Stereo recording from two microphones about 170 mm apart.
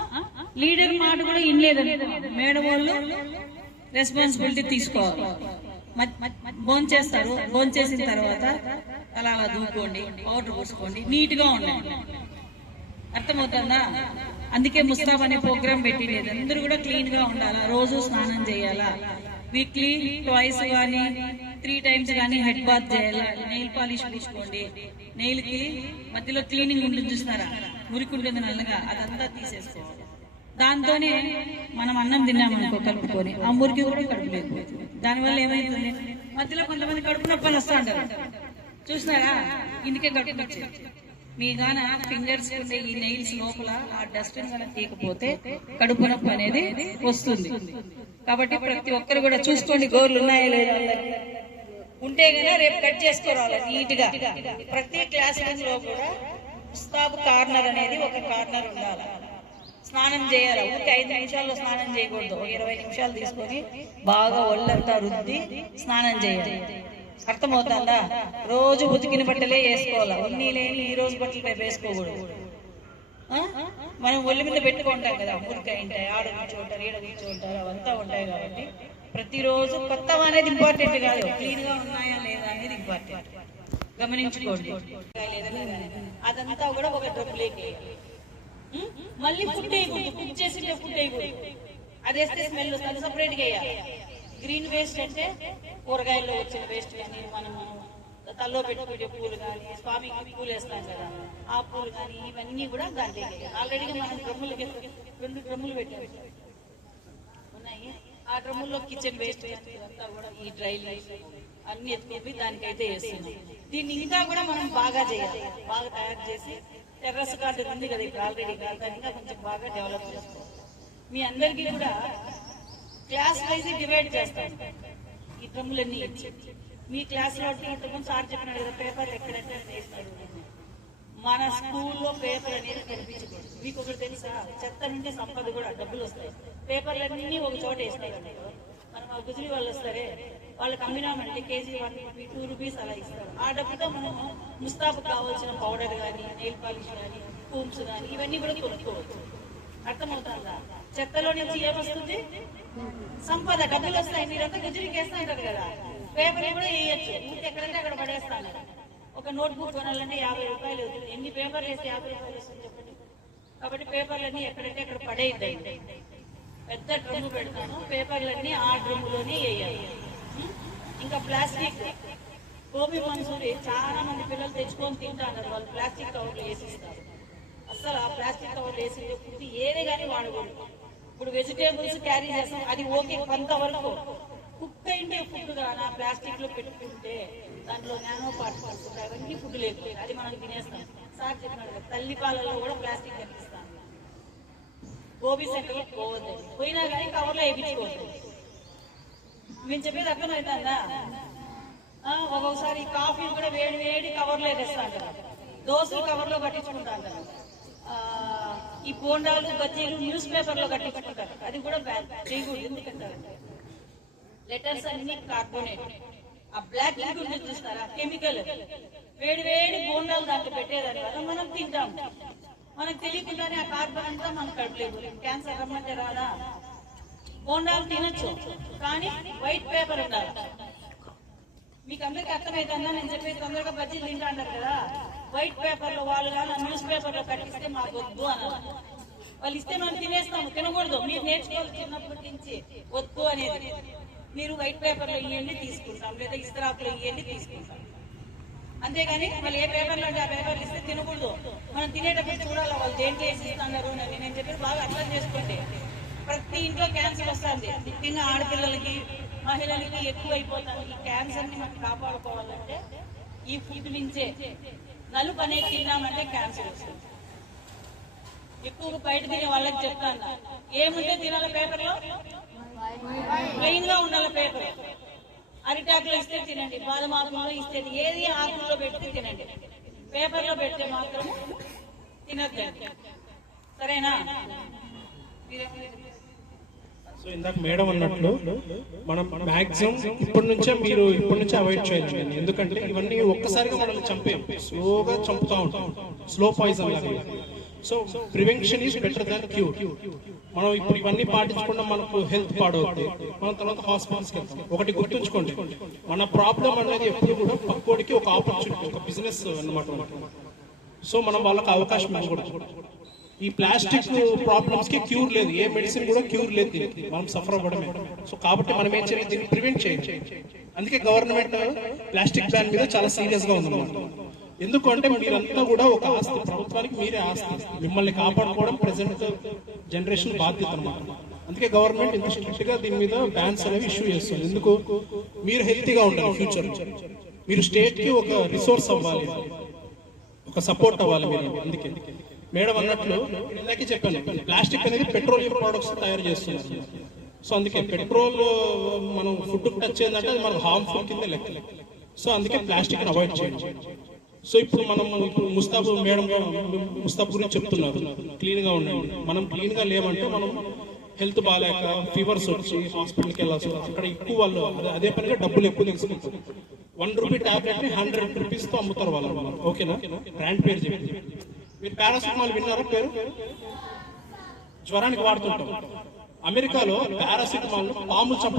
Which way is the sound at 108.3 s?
45° left (ahead or behind).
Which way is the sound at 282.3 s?
50° left (ahead or behind).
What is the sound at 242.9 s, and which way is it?
A woman's voice, 55° left (ahead or behind).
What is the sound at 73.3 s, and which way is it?
A woman's voice, 55° left (ahead or behind).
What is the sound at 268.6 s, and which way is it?
A woman's voice, 55° left (ahead or behind).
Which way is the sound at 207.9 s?
50° left (ahead or behind).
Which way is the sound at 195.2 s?
55° left (ahead or behind).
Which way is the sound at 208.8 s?
50° left (ahead or behind).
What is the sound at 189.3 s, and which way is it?
A man's voice, 55° left (ahead or behind).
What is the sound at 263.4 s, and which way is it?
A woman's voice, 50° left (ahead or behind).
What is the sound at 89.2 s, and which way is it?
A man's voice, 50° left (ahead or behind).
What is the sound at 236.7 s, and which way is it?
A man's voice, 50° left (ahead or behind).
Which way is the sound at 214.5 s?
50° left (ahead or behind).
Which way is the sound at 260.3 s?
50° left (ahead or behind).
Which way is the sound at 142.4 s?
55° left (ahead or behind).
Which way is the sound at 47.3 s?
65° left (ahead or behind).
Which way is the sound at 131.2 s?
55° left (ahead or behind).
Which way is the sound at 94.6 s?
50° left (ahead or behind).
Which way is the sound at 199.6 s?
50° left (ahead or behind).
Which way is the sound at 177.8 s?
55° left (ahead or behind).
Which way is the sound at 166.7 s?
55° left (ahead or behind).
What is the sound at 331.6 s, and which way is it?
A man's voice, 50° left (ahead or behind).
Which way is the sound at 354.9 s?
50° left (ahead or behind).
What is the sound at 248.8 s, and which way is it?
A woman's voice, 55° left (ahead or behind).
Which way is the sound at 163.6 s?
50° left (ahead or behind).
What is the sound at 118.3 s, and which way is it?
A man's voice, 45° left (ahead or behind).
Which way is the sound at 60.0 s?
60° left (ahead or behind).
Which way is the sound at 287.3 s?
50° left (ahead or behind).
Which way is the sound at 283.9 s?
55° left (ahead or behind).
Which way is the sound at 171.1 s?
50° left (ahead or behind).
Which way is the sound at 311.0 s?
50° left (ahead or behind).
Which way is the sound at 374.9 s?
50° left (ahead or behind).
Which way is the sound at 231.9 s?
50° left (ahead or behind).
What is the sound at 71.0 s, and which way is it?
A woman's voice, 55° left (ahead or behind).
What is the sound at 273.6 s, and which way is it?
A woman's voice, 50° left (ahead or behind).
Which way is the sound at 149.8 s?
50° left (ahead or behind).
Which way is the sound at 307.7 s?
50° left (ahead or behind).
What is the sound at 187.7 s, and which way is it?
A woman's voice, 50° left (ahead or behind).